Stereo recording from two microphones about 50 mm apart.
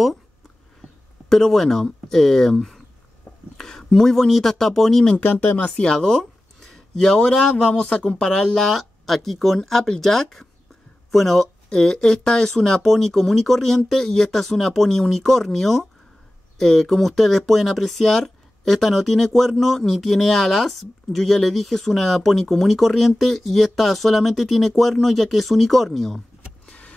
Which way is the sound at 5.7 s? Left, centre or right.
Centre.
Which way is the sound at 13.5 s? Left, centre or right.
Centre.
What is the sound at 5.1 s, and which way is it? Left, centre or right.
Speech, left.